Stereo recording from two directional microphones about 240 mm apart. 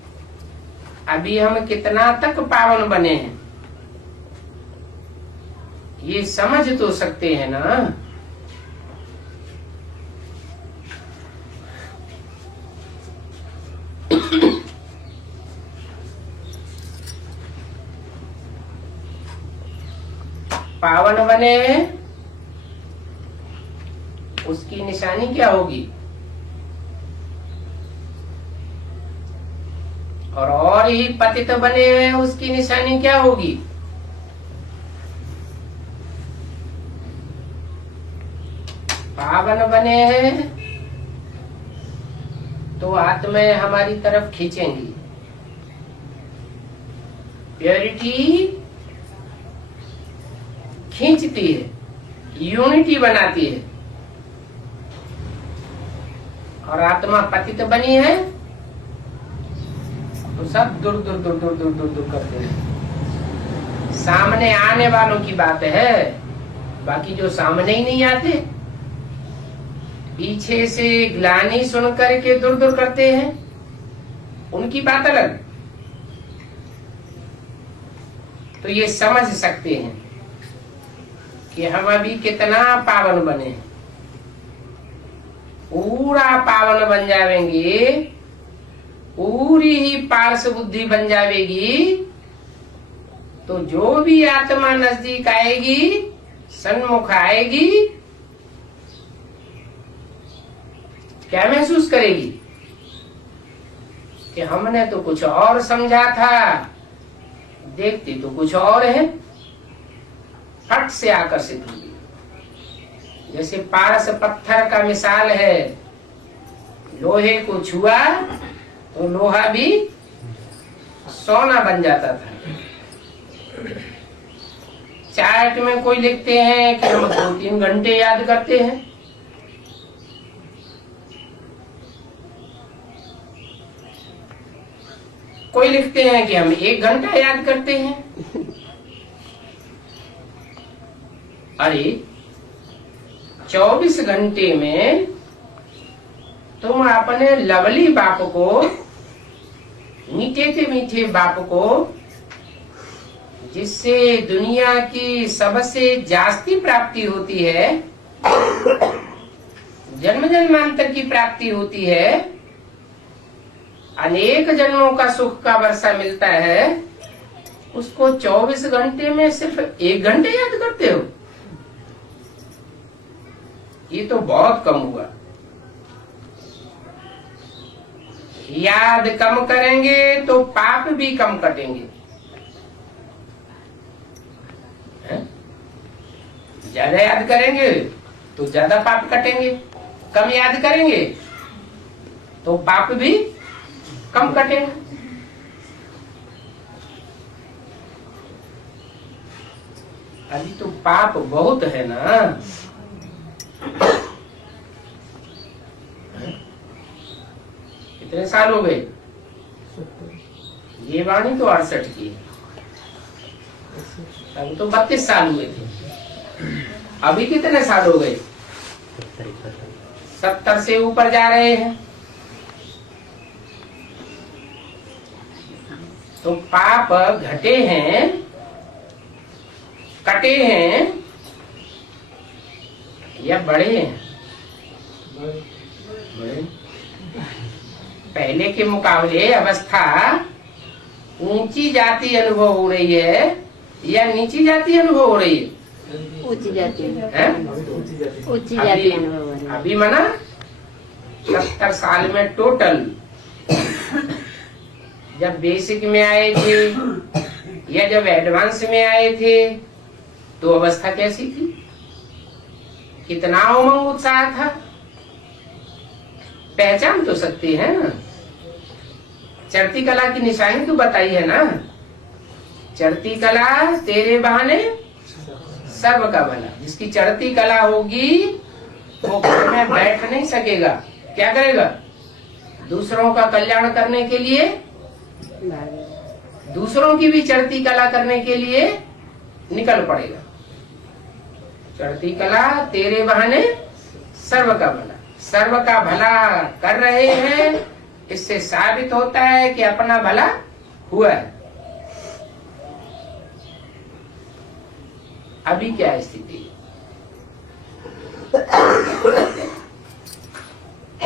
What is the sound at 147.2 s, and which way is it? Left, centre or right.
Speech, centre.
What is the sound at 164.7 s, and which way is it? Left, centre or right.
A woman's voice, centre.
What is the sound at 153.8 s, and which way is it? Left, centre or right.
Speech, centre.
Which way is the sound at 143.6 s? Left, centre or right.
Left.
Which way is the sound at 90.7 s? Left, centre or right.
Centre.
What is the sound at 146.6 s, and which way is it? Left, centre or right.
A woman's voice, centre.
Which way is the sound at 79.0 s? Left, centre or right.
Centre.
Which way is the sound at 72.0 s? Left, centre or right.
Centre.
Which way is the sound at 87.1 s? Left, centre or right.
Centre.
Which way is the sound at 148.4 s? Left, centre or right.
Centre.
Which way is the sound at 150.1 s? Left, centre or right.
Centre.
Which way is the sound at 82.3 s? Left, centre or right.
Left.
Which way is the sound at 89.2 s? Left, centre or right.
Centre.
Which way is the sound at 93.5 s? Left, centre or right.
Centre.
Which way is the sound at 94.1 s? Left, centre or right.
Centre.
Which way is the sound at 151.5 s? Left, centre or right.
Centre.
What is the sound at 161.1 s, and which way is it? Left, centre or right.
A woman's voice, centre.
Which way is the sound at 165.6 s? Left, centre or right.
Centre.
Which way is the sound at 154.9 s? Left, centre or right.
Centre.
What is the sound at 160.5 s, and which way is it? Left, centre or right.
Speech, centre.